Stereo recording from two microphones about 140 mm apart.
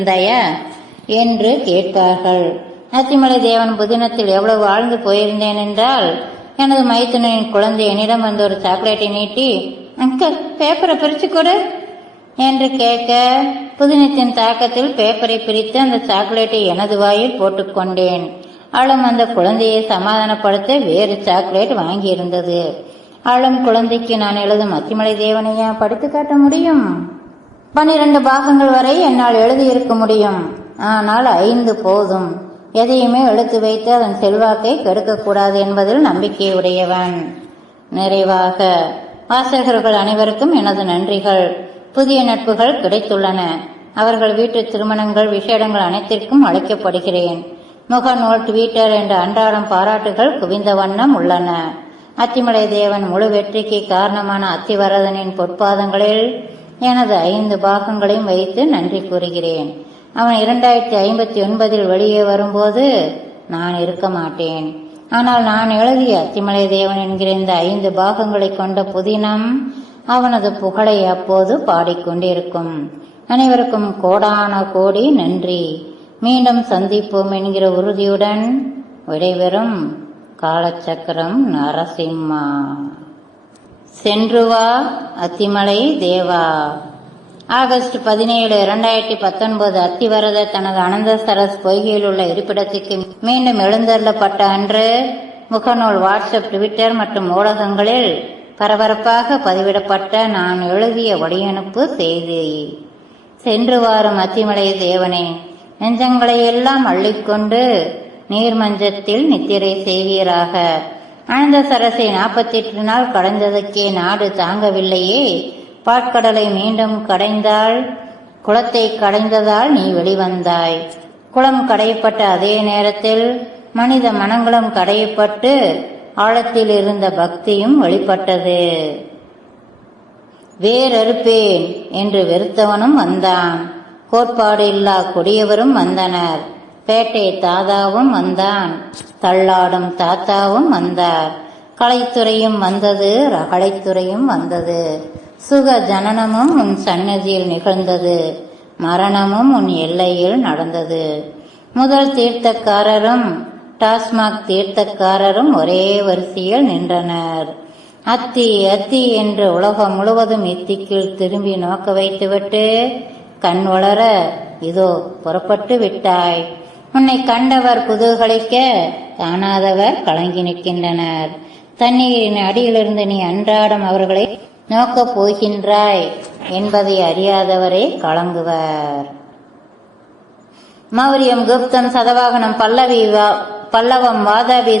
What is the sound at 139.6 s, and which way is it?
A woman's voice, 20° right (ahead or behind).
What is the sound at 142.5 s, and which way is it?
A woman's voice, 10° right (ahead or behind).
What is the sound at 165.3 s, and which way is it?
A man's voice, 20° right (ahead or behind).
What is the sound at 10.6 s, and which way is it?
A woman's voice, 20° right (ahead or behind).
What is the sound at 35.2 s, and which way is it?
A woman's voice, 20° right (ahead or behind).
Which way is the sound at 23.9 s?
5° left (ahead or behind).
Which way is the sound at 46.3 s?
30° right (ahead or behind).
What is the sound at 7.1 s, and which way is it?
A woman's voice, 5° left (ahead or behind).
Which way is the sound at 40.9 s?
Centre (ahead or behind).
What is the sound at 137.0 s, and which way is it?
A woman's voice, centre (ahead or behind).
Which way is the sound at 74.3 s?
25° right (ahead or behind).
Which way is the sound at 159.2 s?
15° right (ahead or behind).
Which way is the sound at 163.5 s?
20° right (ahead or behind).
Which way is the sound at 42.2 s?
25° right (ahead or behind).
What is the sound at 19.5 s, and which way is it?
A woman's voice, 20° right (ahead or behind).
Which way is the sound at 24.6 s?
20° right (ahead or behind).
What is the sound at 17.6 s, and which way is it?
A woman's voice, centre (ahead or behind).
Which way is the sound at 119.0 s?
25° right (ahead or behind).